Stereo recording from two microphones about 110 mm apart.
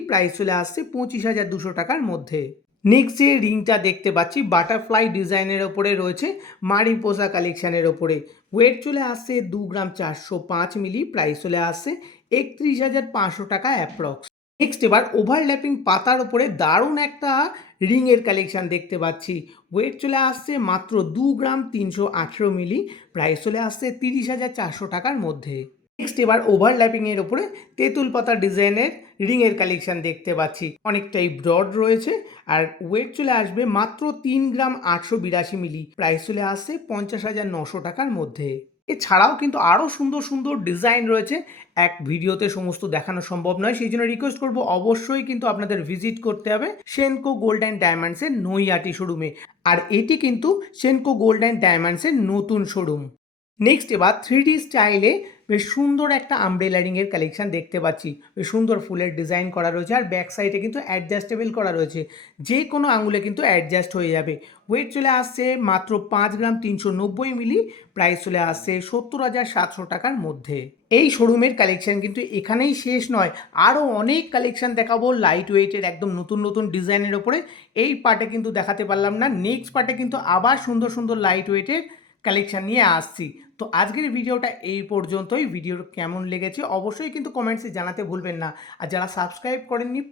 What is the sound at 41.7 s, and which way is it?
Speech, 35° left (ahead or behind).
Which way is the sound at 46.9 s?
40° left (ahead or behind).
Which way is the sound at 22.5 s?
50° left (ahead or behind).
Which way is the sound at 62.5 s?
50° left (ahead or behind).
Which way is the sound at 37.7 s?
45° left (ahead or behind).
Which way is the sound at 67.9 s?
65° left (ahead or behind).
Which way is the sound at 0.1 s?
35° left (ahead or behind).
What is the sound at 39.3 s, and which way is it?
Speech, 20° left (ahead or behind).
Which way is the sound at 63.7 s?
70° left (ahead or behind).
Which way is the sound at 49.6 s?
45° left (ahead or behind).